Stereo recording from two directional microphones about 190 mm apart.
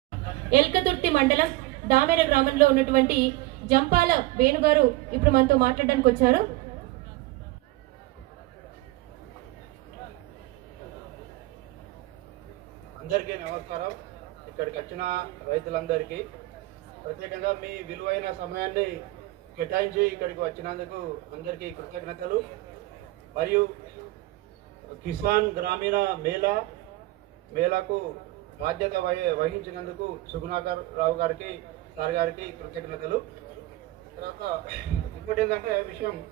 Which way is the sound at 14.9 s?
55° right (ahead or behind).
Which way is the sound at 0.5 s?
50° right (ahead or behind).